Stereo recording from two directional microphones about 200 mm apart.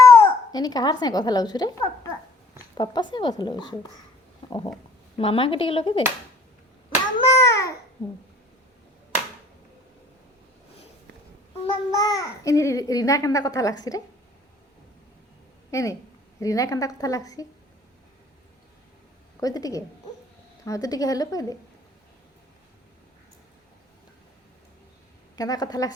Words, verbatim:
any କାହାର ସାଙ୍ଗେ କଥା ଲାଗୁଛୁ ରେ ପାପା ସାଙ୍ଗେ କଥା ଲାଗୁଛୁ ଓହୋ ମାମାକେ ଟିକେ ଲଗେଇଦେ ମାମା ମାମା ଏନି ରିନା କେନ୍ତା କଥା ଲାଗସି ରେ ଏନି ରିନା କେନ୍ତା କଥା ଲାଗସି କହିଦେ ଟିକେ ହଁ ତ ଟିକେ ହେଲୋ କହିଦେ କେନ୍ତା କଥା ଲାଗସି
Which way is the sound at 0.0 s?
15° left (ahead or behind).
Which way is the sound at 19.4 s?
20° left (ahead or behind).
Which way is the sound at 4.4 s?
20° left (ahead or behind).